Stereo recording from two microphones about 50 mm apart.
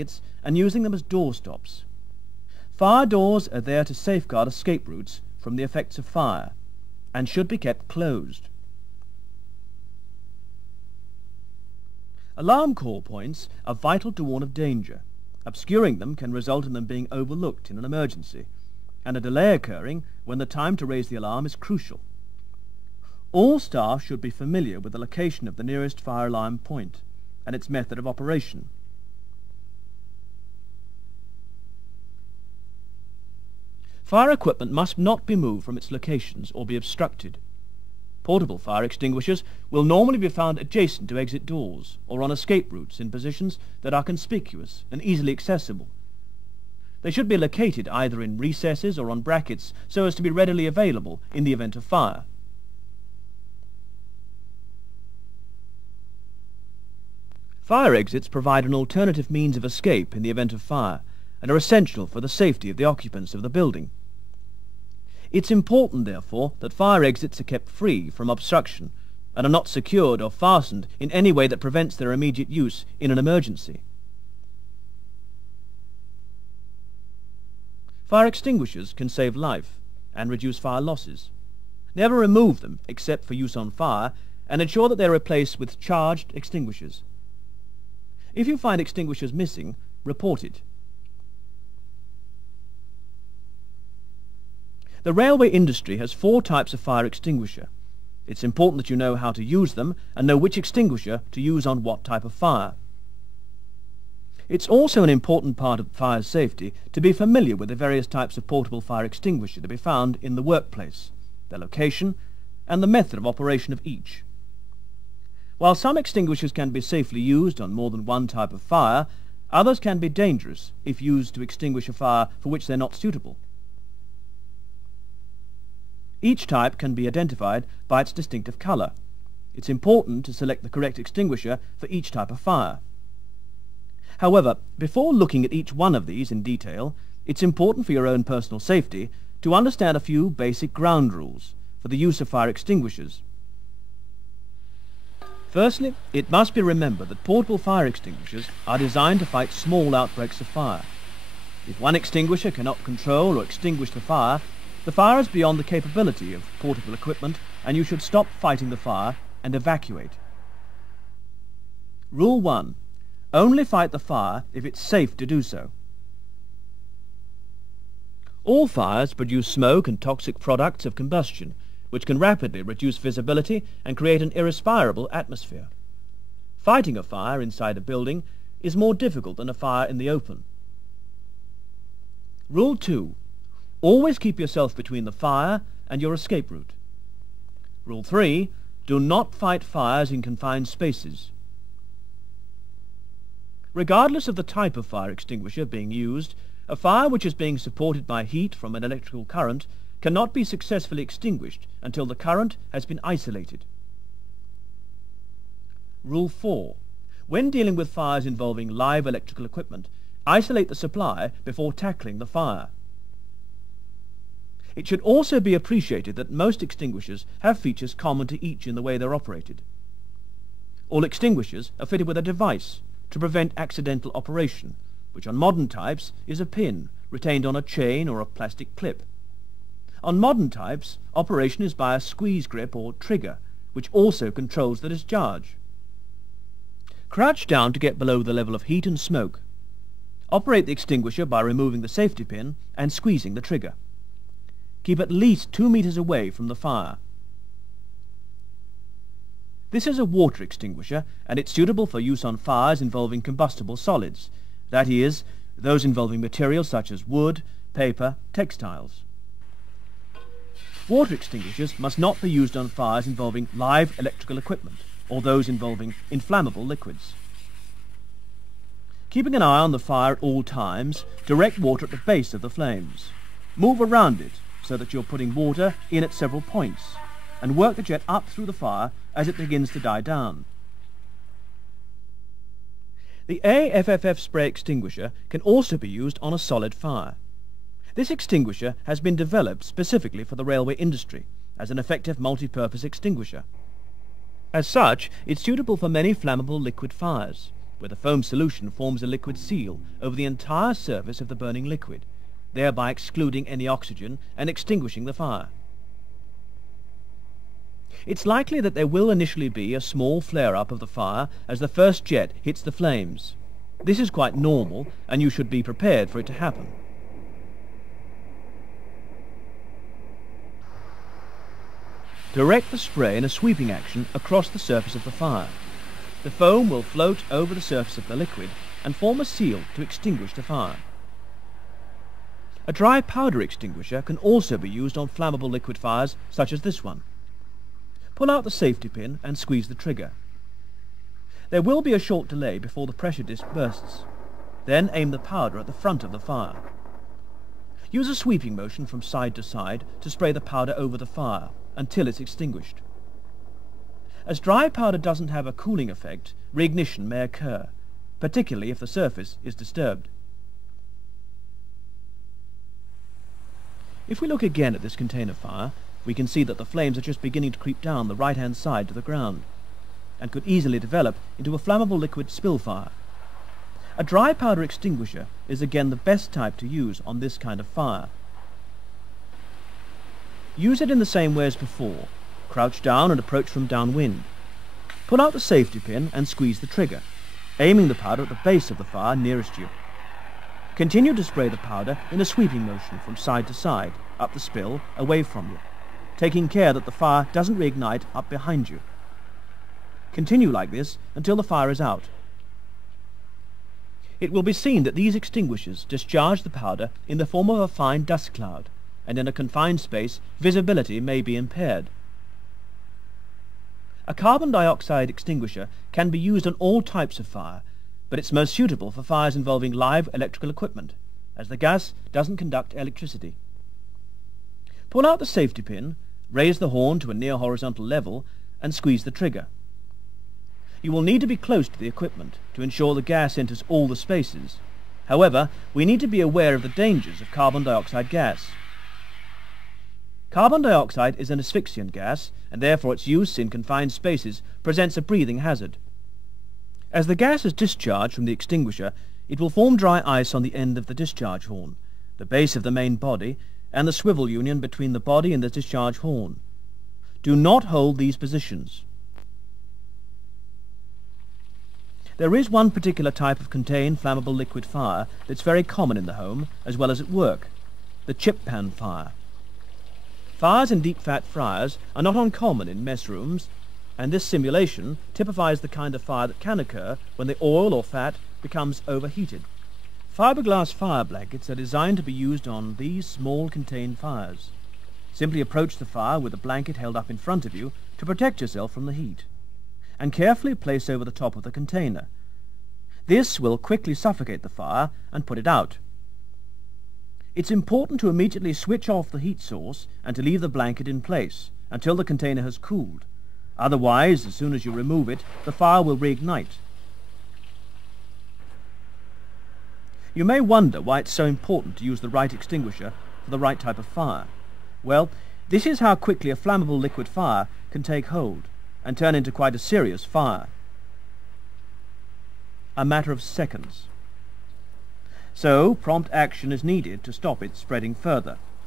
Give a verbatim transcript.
and using them as doorstops. Fire doors are there to safeguard escape routes from the effects of fire, and should be kept closed. Alarm call points are vital to warn of danger. Obscuring them can result in them being overlooked in an emergency, and a delay occurring when the time to raise the alarm is crucial. All staff should be familiar with the location of the nearest fire alarm point and its method of operation. Fire equipment must not be moved from its locations or be obstructed. Portable fire extinguishers will normally be found adjacent to exit doors or on escape routes in positions that are conspicuous and easily accessible. They should be located either in recesses or on brackets so as to be readily available in the event of fire. Fire exits provide an alternative means of escape in the event of fire and are essential for the safety of the occupants of the building. It's important, therefore, that fire exits are kept free from obstruction and are not secured or fastened in any way that prevents their immediate use in an emergency. Fire extinguishers can save life and reduce fire losses. Never remove them except for use on fire, and ensure that they are replaced with charged extinguishers. If you find extinguishers missing, report it. The railway industry has four types of fire extinguisher. It's important that you know how to use them and know which extinguisher to use on what type of fire. It's also an important part of fire safety to be familiar with the various types of portable fire extinguisher to be found in the workplace, their location, and the method of operation of each. While some extinguishers can be safely used on more than one type of fire, others can be dangerous if used to extinguish a fire for which they're not suitable. Each type can be identified by its distinctive color. It's important to select the correct extinguisher for each type of fire. However, before looking at each one of these in detail, it's important for your own personal safety to understand a few basic ground rules for the use of fire extinguishers. Firstly, it must be remembered that portable fire extinguishers are designed to fight small outbreaks of fire. If one extinguisher cannot control or extinguish the fire, the fire is beyond the capability of portable equipment, and you should stop fighting the fire and evacuate. Rule one. Only fight the fire if it's safe to do so. All fires produce smoke and toxic products of combustion, which can rapidly reduce visibility and create an irrespirable atmosphere. Fighting a fire inside a building is more difficult than a fire in the open. Rule two. Always keep yourself between the fire and your escape route. Rule three. Do not fight fires in confined spaces. Regardless of the type of fire extinguisher being used, a fire which is being supported by heat from an electrical current cannot be successfully extinguished until the current has been isolated. Rule four. When dealing with fires involving live electrical equipment, isolate the supply before tackling the fire. It should also be appreciated that most extinguishers have features common to each in the way they're operated. All extinguishers are fitted with a device to prevent accidental operation, which on modern types is a pin retained on a chain or a plastic clip. On modern types, operation is by a squeeze grip or trigger, which also controls the discharge. Crouch down to get below the level of heat and smoke. Operate the extinguisher by removing the safety pin and squeezing the trigger. Keep at least two meters away from the fire. This is a water extinguisher, and it's suitable for use on fires involving combustible solids, that is, those involving materials such as wood, paper, textiles. Water extinguishers must not be used on fires involving live electrical equipment or those involving inflammable liquids. Keeping an eye on the fire at all times, direct water at the base of the flames. Move around it so that you're putting water in at several points, and work the jet up through the fire as it begins to die down. The A F F F spray extinguisher can also be used on a solid fire. This extinguisher has been developed specifically for the railway industry as an effective multi-purpose extinguisher. As such, it's suitable for many flammable liquid fires, where the foam solution forms a liquid seal over the entire surface of the burning liquid, thereby excluding any oxygen and extinguishing the fire. It's likely that there will initially be a small flare-up of the fire as the first jet hits the flames. This is quite normal, and you should be prepared for it to happen. Direct the spray in a sweeping action across the surface of the fire. The foam will float over the surface of the liquid and form a seal to extinguish the fire. A dry powder extinguisher can also be used on flammable liquid fires such as this one. Pull out the safety pin and squeeze the trigger. There will be a short delay before the pressure disc bursts. Then aim the powder at the front of the fire. Use a sweeping motion from side to side to spray the powder over the fire until it's extinguished. As dry powder doesn't have a cooling effect, reignition may occur, particularly if the surface is disturbed. If we look again at this container fire, we can see that the flames are just beginning to creep down the right-hand side to the ground, and could easily develop into a flammable liquid spill fire. A dry powder extinguisher is again the best type to use on this kind of fire. Use it in the same way as before. Crouch down and approach from downwind. Pull out the safety pin and squeeze the trigger, aiming the powder at the base of the fire nearest you. Continue to spray the powder in a sweeping motion from side to side, up the spill, away from you, taking care that the fire doesn't reignite up behind you. Continue like this until the fire is out. It will be seen that these extinguishers discharge the powder in the form of a fine dust cloud, and in a confined space visibility may be impaired. A carbon dioxide extinguisher can be used on all types of fire, but it's most suitable for fires involving live electrical equipment, as the gas doesn't conduct electricity. Pull out the safety pin, raise the horn to a near horizontal level, and squeeze the trigger. You will need to be close to the equipment to ensure the gas enters all the spaces. However, we need to be aware of the dangers of carbon dioxide gas. Carbon dioxide is an asphyxiant gas, and therefore its use in confined spaces presents a breathing hazard. As the gas is discharged from the extinguisher, it will form dry ice on the end of the discharge horn, the base of the main body, and the swivel union between the body and the discharge horn. Do not hold these positions. There is one particular type of contained flammable liquid fire that's very common in the home as well as at work, the chip pan fire. Fires in deep fat fryers are not uncommon in mess rooms, and this simulation typifies the kind of fire that can occur when the oil or fat becomes overheated. Fiberglass fire blankets are designed to be used on these small contained fires. Simply approach the fire with a blanket held up in front of you to protect yourself from the heat, and carefully place over the top of the container. This will quickly suffocate the fire and put it out. It's important to immediately switch off the heat source and to leave the blanket in place until the container has cooled. Otherwise, as soon as you remove it, the fire will reignite. You may wonder why it's so important to use the right extinguisher for the right type of fire. Well, this is how quickly a flammable liquid fire can take hold and turn into quite a serious fire. A matter of seconds. So, prompt action is needed to stop it spreading further.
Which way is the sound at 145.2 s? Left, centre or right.
Centre.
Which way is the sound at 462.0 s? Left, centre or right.
Centre.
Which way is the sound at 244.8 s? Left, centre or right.
Centre.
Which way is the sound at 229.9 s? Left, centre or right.
Centre.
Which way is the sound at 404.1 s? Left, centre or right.
Centre.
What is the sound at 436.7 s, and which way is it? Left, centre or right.
Speech, centre.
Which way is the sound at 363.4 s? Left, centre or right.
Centre.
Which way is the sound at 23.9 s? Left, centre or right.
Centre.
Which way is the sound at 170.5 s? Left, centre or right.
Centre.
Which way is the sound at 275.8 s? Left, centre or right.
Centre.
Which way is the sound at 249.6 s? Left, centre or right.
Centre.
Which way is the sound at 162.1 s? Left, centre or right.
Centre.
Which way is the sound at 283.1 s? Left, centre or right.
Centre.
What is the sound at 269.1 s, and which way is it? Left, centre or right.
Speech, centre.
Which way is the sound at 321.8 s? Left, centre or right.
Centre.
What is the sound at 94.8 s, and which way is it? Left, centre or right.
Speech, centre.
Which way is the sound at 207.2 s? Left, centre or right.
Centre.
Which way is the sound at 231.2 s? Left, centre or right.
Centre.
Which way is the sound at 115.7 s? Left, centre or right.
Centre.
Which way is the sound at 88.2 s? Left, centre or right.
Centre.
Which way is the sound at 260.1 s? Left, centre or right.
Centre.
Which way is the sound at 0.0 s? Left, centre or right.
Centre.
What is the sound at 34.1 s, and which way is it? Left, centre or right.
Speech, centre.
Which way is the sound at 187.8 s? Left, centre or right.
Centre.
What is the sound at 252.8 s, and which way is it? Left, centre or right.
Speech, centre.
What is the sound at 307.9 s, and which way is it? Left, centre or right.
Speech, centre.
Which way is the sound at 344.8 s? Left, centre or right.
Centre.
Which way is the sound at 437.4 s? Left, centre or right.
Centre.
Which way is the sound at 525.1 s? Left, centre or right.
Centre.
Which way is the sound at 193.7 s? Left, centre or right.
Centre.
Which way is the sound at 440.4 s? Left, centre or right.
Centre.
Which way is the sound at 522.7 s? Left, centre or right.
Centre.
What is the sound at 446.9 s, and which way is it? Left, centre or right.
Speech, centre.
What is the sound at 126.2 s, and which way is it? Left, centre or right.
Speech, centre.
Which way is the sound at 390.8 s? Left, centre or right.
Centre.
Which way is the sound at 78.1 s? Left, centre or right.
Centre.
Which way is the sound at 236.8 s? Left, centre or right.
Centre.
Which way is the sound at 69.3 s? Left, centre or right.
Centre.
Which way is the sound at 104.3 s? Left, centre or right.
Centre.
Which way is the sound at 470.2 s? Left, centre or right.
Centre.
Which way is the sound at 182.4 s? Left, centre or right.
Centre.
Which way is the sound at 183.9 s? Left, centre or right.
Centre.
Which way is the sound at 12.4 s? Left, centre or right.
Centre.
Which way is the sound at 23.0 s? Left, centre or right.
Centre.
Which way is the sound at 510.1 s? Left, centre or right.
Centre.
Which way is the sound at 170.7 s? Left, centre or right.
Centre.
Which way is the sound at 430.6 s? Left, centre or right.
Centre.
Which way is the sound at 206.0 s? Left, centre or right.
Centre.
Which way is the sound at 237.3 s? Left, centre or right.
Centre.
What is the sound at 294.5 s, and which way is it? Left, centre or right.
Speech, centre.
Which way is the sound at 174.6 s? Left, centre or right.
Centre.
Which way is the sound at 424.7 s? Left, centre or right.
Centre.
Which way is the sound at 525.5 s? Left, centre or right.
Centre.